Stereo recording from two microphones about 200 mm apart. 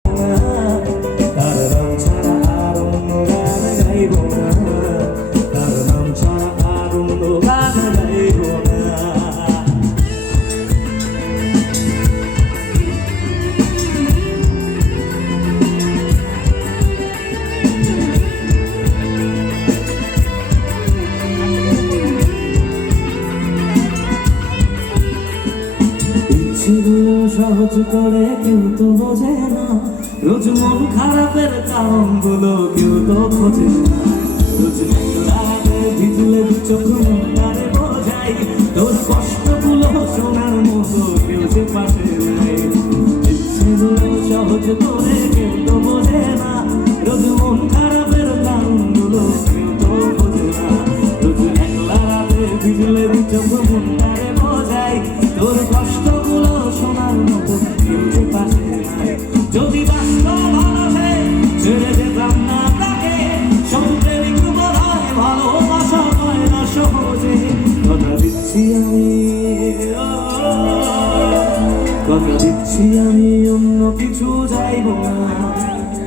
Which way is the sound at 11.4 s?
55° right (ahead or behind).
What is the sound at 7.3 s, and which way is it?
Music, 55° right (ahead or behind).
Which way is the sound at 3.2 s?
55° right (ahead or behind).